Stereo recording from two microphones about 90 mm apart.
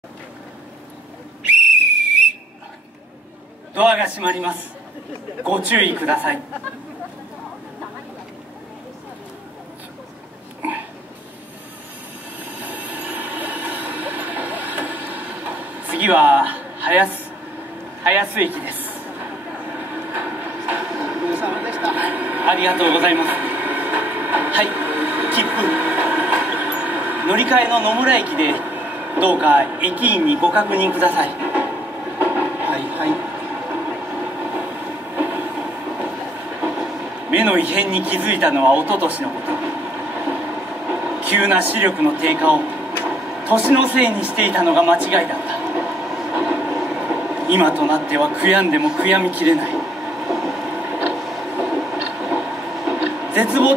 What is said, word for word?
ドアが閉まります。ご注意ください。次は早須早須駅です。ご苦労様でした。ありがとうございます。はい、切符乗り換えの野村駅でどうか駅員にご確認ください。はいはい。目の異変に気づいたのは一昨年のこと。急な視力の低下を年のせいにしていたのが間違いだった。今となっては悔やんでも悔やみきれない。絶望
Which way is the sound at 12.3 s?
20° right (ahead or behind).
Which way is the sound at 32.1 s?
20° right (ahead or behind).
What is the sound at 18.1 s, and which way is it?
A woman's voice, 20° right (ahead or behind).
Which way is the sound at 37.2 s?
15° right (ahead or behind).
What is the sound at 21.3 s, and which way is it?
A man's voice, 20° right (ahead or behind).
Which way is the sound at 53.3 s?
15° right (ahead or behind).